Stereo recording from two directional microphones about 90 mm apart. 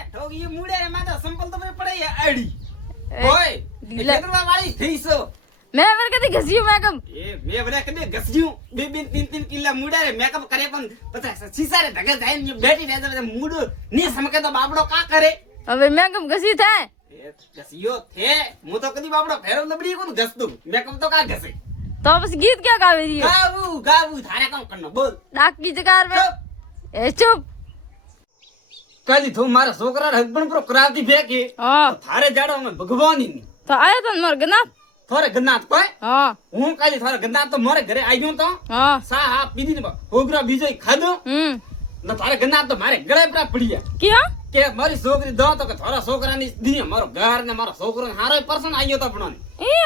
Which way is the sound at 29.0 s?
45° right (ahead or behind).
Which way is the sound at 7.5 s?
35° right (ahead or behind).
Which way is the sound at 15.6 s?
25° left (ahead or behind).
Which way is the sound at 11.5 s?
30° right (ahead or behind).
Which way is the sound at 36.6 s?
40° right (ahead or behind).